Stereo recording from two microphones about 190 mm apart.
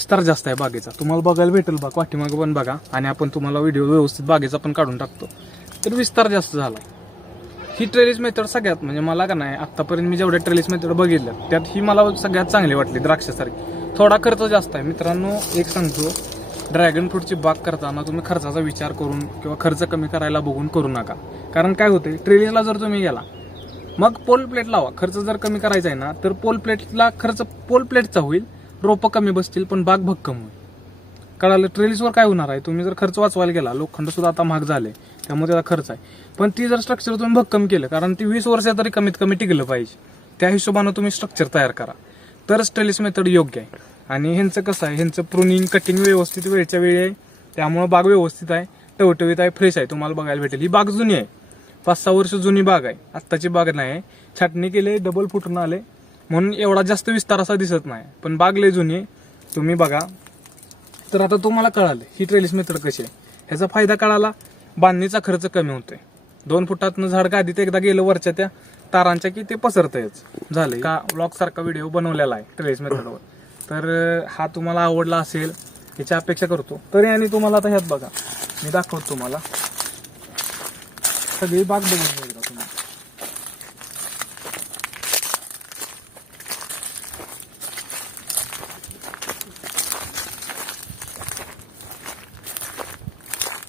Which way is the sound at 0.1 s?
10° left (ahead or behind).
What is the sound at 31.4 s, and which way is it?
Speech, 5° left (ahead or behind).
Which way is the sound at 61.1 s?
25° left (ahead or behind).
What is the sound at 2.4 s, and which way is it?
Speech, 5° right (ahead or behind).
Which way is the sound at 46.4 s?
15° left (ahead or behind).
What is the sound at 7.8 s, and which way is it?
Speech, centre (ahead or behind).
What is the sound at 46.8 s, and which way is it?
A man's voice, 10° left (ahead or behind).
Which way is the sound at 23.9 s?
10° left (ahead or behind).